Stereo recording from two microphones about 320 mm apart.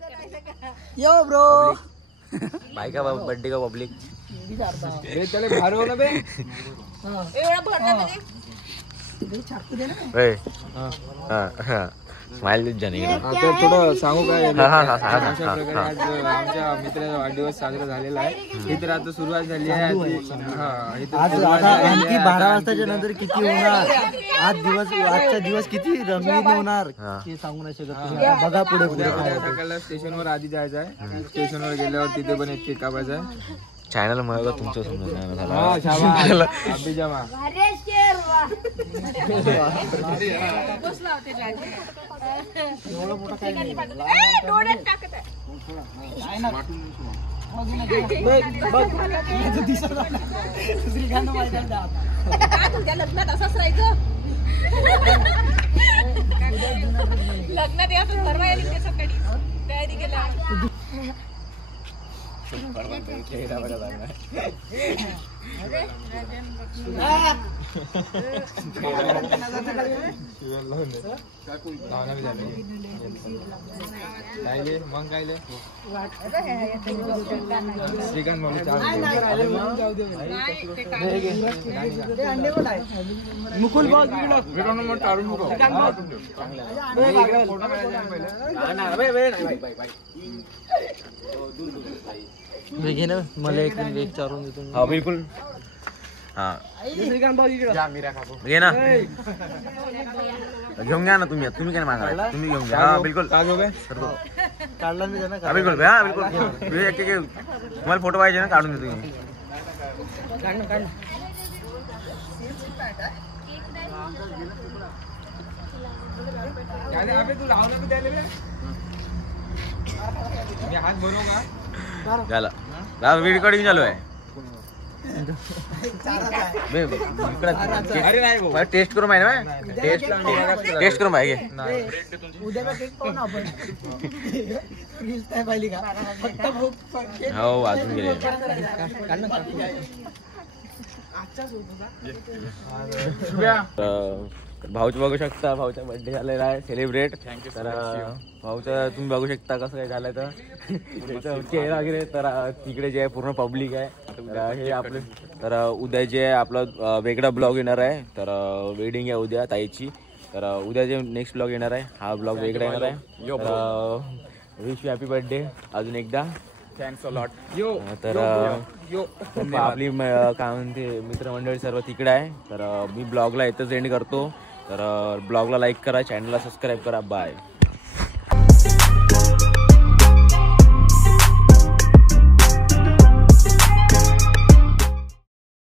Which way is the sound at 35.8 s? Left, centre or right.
Centre.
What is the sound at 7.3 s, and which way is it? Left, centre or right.
Speech, right.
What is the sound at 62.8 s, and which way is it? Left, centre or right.
Speech, right.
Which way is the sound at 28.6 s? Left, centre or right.
Centre.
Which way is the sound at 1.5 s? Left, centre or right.
Centre.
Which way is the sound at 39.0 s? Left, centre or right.
Right.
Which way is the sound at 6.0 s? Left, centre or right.
Centre.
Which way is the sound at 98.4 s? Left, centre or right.
Centre.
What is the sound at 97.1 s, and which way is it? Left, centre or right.
Speech, right.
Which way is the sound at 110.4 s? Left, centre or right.
Right.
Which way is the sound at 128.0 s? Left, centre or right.
Left.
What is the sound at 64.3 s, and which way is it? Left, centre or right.
Speech, right.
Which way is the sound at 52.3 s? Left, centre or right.
Right.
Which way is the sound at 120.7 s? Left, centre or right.
Left.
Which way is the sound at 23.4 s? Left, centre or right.
Right.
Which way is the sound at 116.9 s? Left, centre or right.
Left.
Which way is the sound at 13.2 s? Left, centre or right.
Centre.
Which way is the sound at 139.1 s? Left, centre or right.
Right.